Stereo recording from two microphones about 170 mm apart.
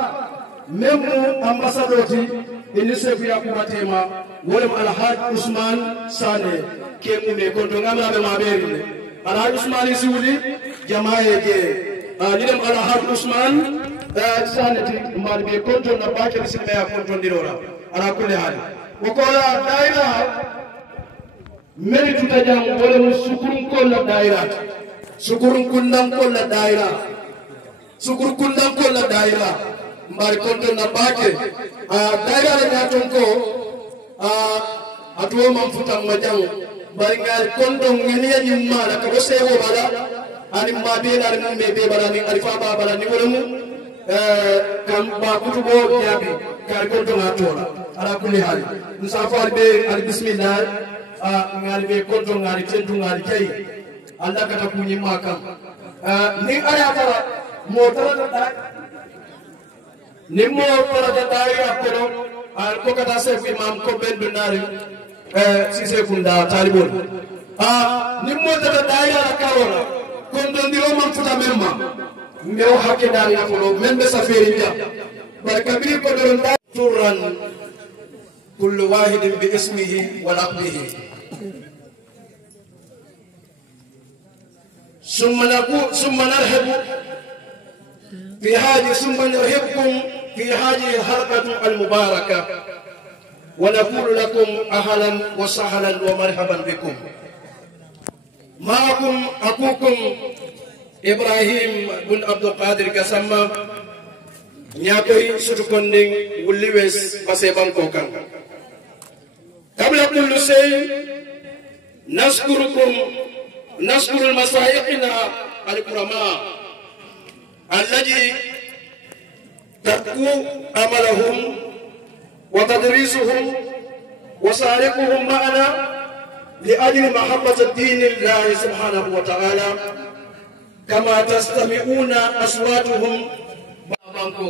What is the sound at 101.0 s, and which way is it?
A man's voice, 70° left (ahead or behind).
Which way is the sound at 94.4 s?
Centre (ahead or behind).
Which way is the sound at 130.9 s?
35° right (ahead or behind).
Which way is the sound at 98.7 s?
45° left (ahead or behind).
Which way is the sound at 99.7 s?
60° left (ahead or behind).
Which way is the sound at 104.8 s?
90° left.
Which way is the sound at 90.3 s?
45° right (ahead or behind).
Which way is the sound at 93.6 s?
10° left (ahead or behind).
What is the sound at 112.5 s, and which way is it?
A man's voice, 90° left.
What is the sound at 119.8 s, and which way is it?
A man's voice, 35° left (ahead or behind).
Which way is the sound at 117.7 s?
40° left (ahead or behind).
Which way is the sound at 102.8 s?
90° left.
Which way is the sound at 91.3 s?
10° right (ahead or behind).